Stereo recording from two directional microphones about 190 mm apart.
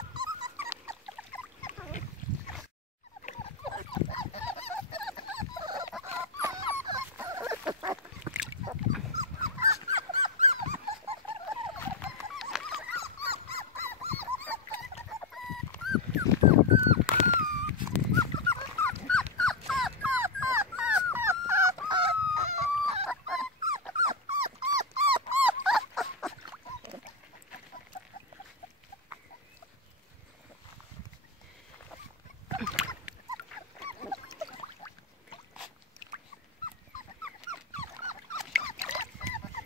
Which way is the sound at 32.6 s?
Centre (ahead or behind).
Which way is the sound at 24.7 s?
15° right (ahead or behind).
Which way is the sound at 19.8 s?
10° right (ahead or behind).